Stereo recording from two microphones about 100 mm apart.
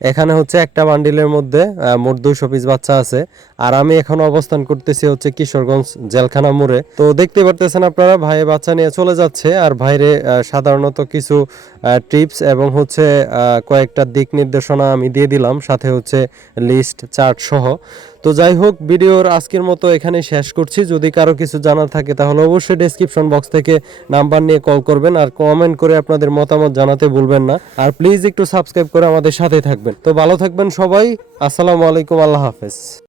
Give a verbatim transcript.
এখানে হচ্ছে একটা বান্ডিলের মধ্যে মোট দুইশো পিস বাচ্চা আছে। আর আমি এখন অবস্থান করতেছি হচ্ছে কিশোরগঞ্জ জেলখানা মোড়ে। তো দেখতে পারতেছেন আপনারা ভাই বাচ্চা নিয়ে চলে যাচ্ছে। আর ভাইরে সাধারণত কিছু টিপস এবং হচ্ছে কয়েকটা দিক নির্দেশনা আমি দিয়ে দিলাম, সাথে হচ্ছে লিস্ট চার্ট সহ। তো যাই হোক, ভিডিওর আজকের মতো এখানে শেষ করছি। যদি কারো কিছু জানার থাকে তাহলে অবশ্যই ডেসক্রিপশন বক্স থেকে নাম্বার নিয়ে কল করবেন, আর কমেন্ট করে আপনাদের মতামত জানাতে ভুলবেন না। আর প্লিজ একটু সাবস্ক্রাইব করে আমাদের সাথে থাকবেন। তো ভালো থাকবেন সবাই। আসসালামু আলাইকুম, আল্লাহ হাফেজ।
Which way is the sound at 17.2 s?
45° right (ahead or behind).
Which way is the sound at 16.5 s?
25° right (ahead or behind).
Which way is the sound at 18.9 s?
50° right (ahead or behind).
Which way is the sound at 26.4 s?
45° right (ahead or behind).